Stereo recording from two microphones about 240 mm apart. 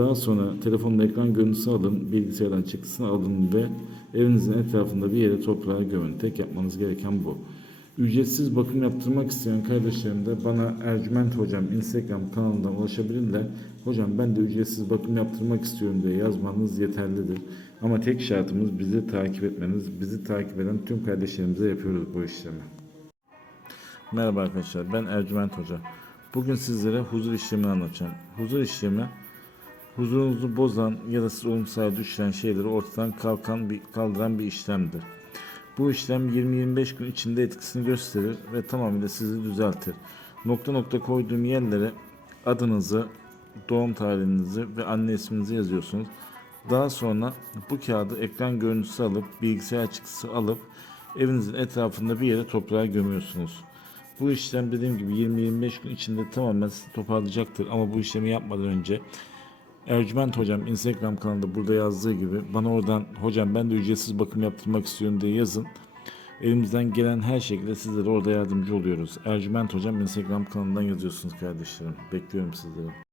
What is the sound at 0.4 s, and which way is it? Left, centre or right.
A man's voice, centre.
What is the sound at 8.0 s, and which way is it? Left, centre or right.
A man's voice, right.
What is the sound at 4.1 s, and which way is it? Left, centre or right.
A man's voice, centre.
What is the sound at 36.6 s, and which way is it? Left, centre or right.
Speech, centre.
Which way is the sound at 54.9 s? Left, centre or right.
Centre.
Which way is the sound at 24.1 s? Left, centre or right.
Centre.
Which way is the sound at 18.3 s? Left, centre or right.
Centre.